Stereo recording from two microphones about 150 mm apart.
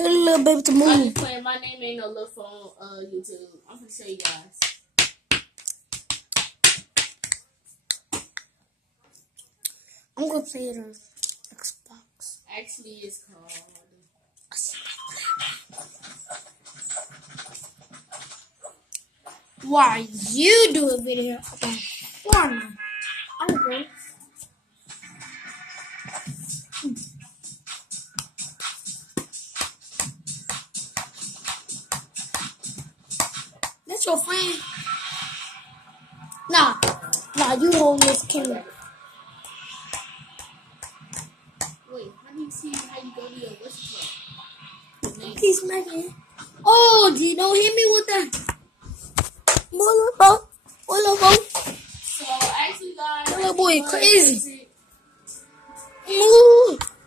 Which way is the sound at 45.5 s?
5° left (ahead or behind).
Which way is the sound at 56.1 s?
10° left (ahead or behind).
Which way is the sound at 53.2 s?
Centre (ahead or behind).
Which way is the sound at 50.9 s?
15° right (ahead or behind).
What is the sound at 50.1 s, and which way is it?
Speech, 5° left (ahead or behind).